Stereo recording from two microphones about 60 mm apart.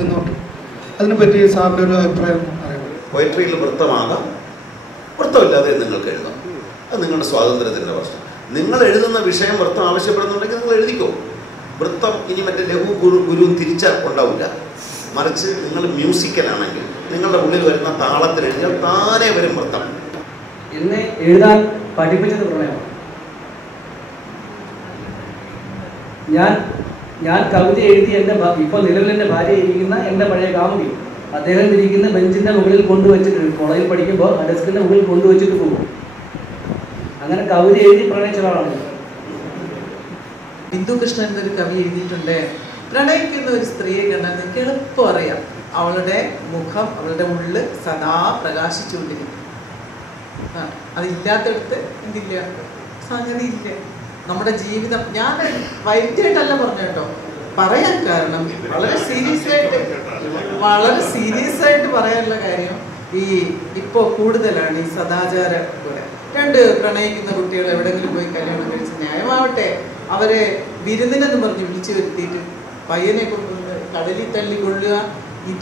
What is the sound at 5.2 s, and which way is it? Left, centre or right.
A man's voice, left.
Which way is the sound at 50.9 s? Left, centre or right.
Left.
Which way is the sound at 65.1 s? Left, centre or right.
Left.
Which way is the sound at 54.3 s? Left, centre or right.
Left.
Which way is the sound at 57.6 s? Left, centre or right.
Left.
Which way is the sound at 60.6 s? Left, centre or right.
Left.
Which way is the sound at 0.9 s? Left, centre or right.
Centre.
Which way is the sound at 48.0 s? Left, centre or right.
Left.